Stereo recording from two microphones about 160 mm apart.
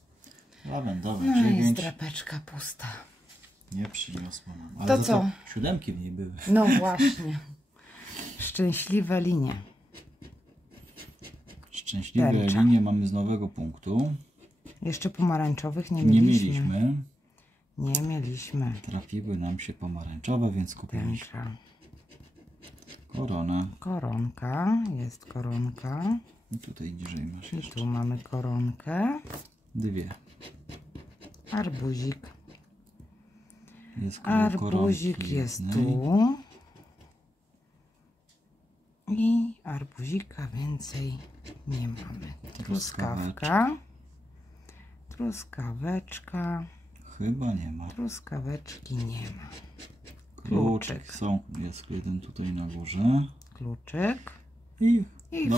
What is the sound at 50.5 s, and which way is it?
Speech, 45° right (ahead or behind).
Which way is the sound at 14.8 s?
15° left (ahead or behind).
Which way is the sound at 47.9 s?
15° left (ahead or behind).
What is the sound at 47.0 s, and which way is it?
Speech, 50° right (ahead or behind).